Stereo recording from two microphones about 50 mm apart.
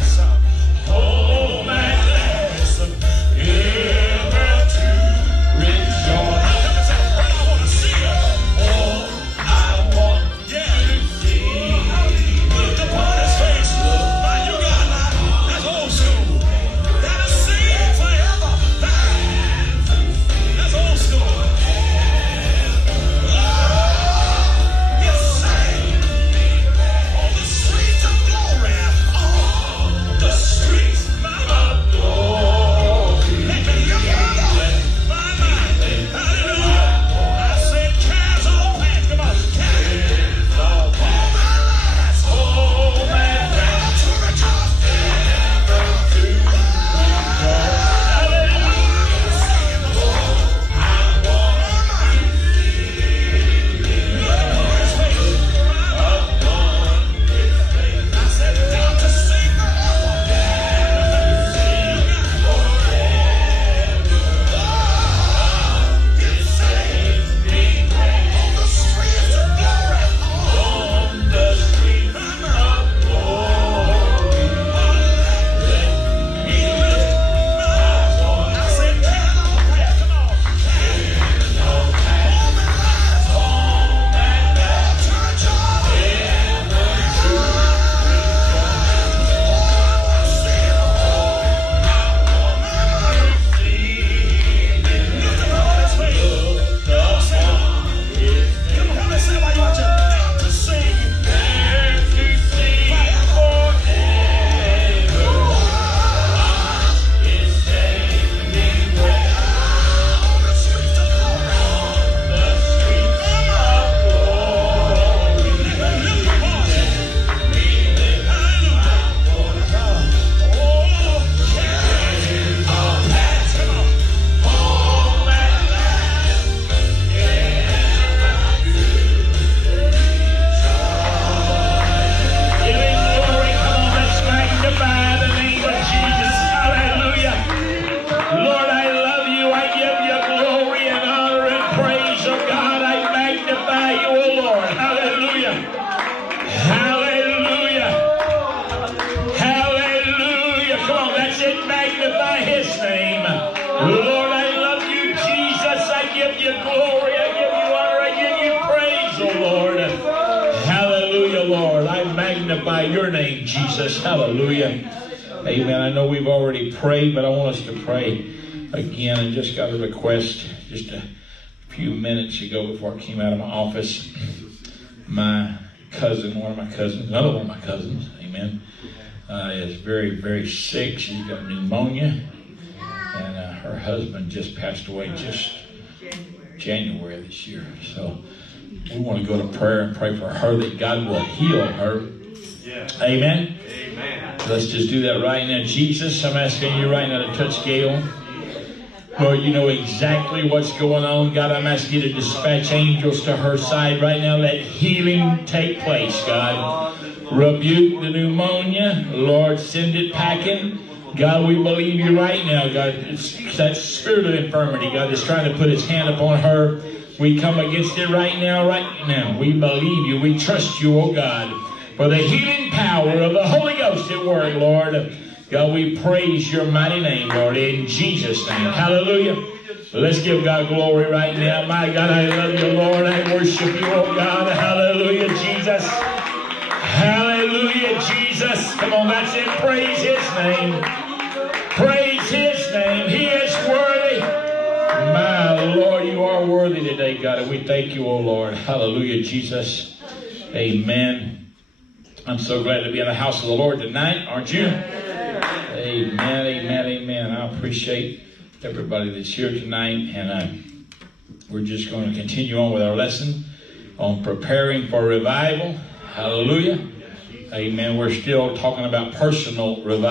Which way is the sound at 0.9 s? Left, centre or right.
Right.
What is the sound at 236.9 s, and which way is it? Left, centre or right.
Speech, right.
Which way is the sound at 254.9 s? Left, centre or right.
Right.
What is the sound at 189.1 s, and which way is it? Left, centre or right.
A man's voice, right.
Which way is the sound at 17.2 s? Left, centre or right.
Right.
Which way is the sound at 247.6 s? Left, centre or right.
Right.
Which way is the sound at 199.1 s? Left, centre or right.
Right.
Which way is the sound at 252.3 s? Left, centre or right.
Right.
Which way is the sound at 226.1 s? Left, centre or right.
Right.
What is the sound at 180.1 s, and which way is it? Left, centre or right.
A man's voice, right.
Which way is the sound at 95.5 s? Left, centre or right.
Right.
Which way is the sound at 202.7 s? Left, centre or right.
Right.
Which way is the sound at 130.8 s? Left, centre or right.
Right.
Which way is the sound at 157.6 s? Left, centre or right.
Right.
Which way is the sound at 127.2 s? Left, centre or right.
Right.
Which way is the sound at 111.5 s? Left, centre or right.
Right.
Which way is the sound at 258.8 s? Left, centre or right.
Right.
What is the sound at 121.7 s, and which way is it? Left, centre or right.
Music, right.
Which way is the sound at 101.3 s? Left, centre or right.
Right.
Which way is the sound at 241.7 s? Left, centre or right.
Right.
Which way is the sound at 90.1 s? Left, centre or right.
Right.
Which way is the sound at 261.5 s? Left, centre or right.
Right.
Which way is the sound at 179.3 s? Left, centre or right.
Right.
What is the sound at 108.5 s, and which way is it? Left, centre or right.
Music, right.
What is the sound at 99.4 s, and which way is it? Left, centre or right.
Music, right.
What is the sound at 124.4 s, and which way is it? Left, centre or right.
Music, right.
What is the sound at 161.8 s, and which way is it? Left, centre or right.
A man's voice, right.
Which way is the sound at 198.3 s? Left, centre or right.
Right.